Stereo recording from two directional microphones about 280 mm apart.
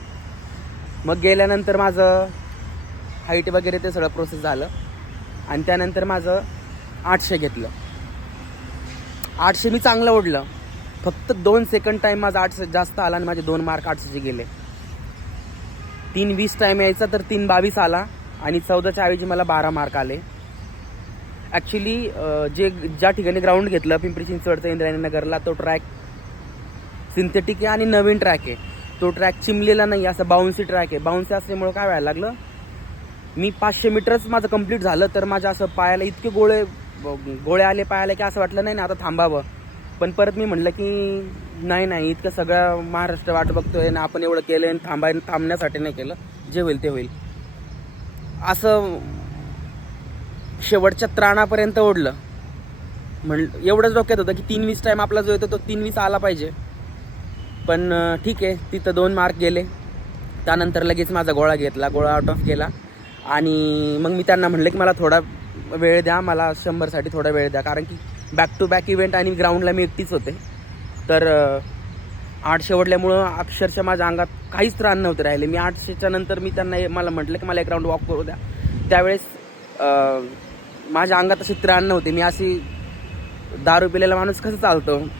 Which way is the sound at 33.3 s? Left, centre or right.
Centre.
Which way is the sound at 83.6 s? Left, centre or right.
Centre.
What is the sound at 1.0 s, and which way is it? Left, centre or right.
Speech, centre.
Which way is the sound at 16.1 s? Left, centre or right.
Centre.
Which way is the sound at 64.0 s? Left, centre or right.
Centre.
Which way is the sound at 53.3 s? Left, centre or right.
Centre.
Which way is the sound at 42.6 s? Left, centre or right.
Centre.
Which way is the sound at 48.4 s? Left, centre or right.
Centre.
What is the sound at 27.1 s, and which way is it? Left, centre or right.
Speech, centre.